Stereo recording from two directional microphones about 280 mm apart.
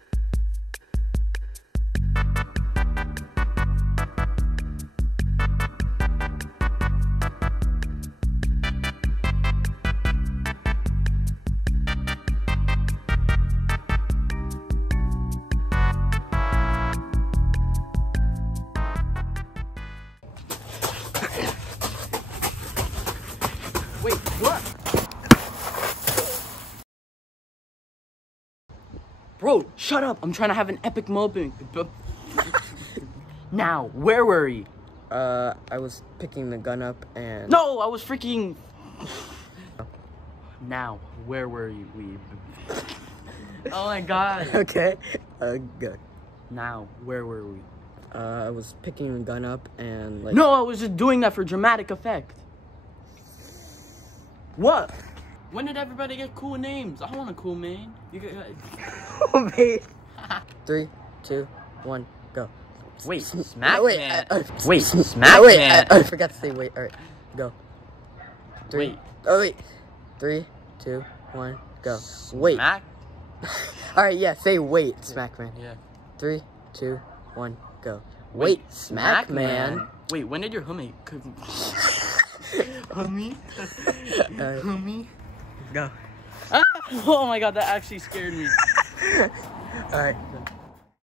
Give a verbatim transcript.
Wait, what? Bro, shut up. I'm trying to have an epic moment. Now, where were you? Uh, I was picking the gun up and... No, I was freaking... Now, where were you? We... Oh my god. Okay. Uh, good. Now, where were we? Uh, I was picking the gun up and like... No, I was just doing that for dramatic effect. What? When did everybody get cool names? I want a cool name. You get cool name. Three, two, one, go. Wait, Smack oh, wait, Man. I, I, wait, Smack oh, wait, Man. I, I forgot to say wait. All right, go. Three. Wait. Oh wait. Three, two, one, go. Wait. Smack. All right, yeah. Say wait, Smack Man. Yeah. Three, two, one, go. Wait, wait Smack, Smack Man. Man. Wait, when did your homie? Homie? Uh, Homie? Go. Ah! Oh my god, that actually scared me. Alright.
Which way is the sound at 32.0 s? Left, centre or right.
Centre.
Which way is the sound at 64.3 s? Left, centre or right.
Centre.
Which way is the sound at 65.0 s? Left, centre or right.
Centre.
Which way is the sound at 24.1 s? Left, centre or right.
Centre.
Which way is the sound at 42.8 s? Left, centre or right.
Centre.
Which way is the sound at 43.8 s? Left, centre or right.
Centre.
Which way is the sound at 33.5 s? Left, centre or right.
Centre.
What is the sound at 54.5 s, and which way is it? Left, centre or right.
A man's voice, centre.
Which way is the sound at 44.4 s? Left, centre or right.
Centre.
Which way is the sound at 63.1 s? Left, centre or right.
Centre.